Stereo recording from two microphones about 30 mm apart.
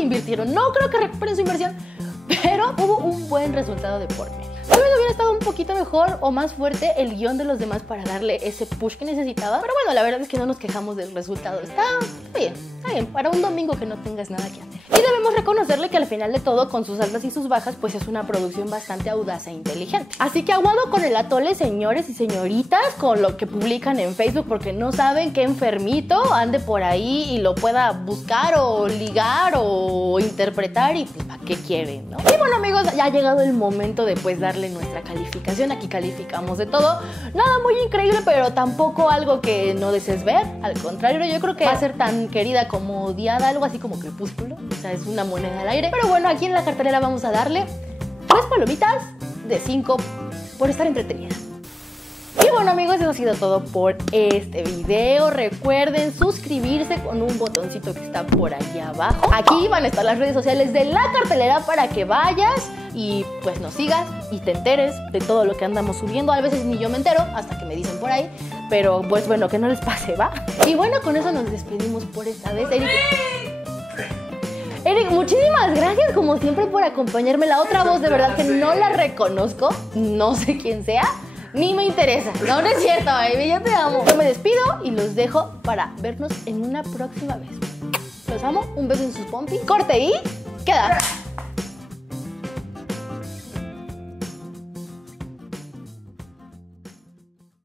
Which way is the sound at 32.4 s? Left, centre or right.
Right.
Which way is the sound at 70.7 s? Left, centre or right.
Right.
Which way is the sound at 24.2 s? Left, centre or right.
Right.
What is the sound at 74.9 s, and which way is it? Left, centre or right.
Music, right.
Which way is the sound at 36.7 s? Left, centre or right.
Right.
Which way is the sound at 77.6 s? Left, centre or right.
Right.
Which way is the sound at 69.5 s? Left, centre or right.
Centre.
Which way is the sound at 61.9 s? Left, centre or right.
Right.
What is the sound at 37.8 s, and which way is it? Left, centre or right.
Speech, right.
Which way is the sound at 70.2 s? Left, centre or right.
Right.